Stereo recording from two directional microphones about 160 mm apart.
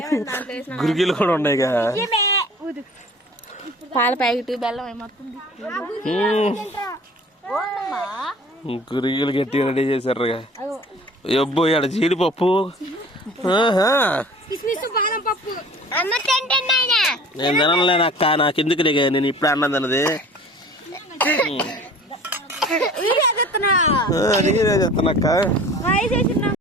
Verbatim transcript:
గురికీలు కూడా ఉన్నాయి కదా, పాల ప్యాకెట్ బెల్లం ఏమవుతుంది, గురికీలు గట్టిగా రెడీ చేశారు. ఎబ్బో ఆడ జీడిపప్పు, నేను తినలేనక్క, నాకు ఎందుకు లేక నేను ఇప్పుడు అన్నది అన్నది అది చెప్తానక్క.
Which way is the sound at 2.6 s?
15° right (ahead or behind).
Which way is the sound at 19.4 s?
15° left (ahead or behind).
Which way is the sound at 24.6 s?
20° left (ahead or behind).